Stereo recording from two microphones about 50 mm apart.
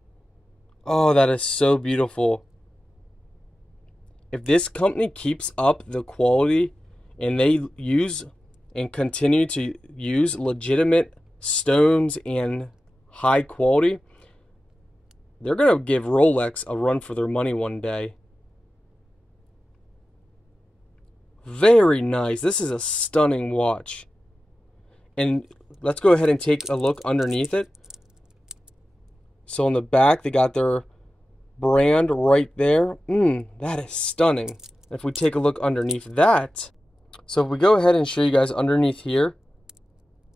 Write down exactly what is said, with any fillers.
Oh, that is so beautiful. If this company keeps up the quality and they use and continue to use legitimate stones and high quality, they're going to give Rolex a run for their money one day. Very nice. This is a stunning watch. And let's go ahead and take a look underneath it. So on the back, they got their brand right there. Mmm, that is stunning. If we take a look underneath that, so if we go ahead and show you guys underneath here,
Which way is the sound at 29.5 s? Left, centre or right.
Left.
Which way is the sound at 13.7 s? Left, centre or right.
Centre.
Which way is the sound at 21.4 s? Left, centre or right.
Left.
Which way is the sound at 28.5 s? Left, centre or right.
Centre.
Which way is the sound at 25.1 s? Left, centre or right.
Centre.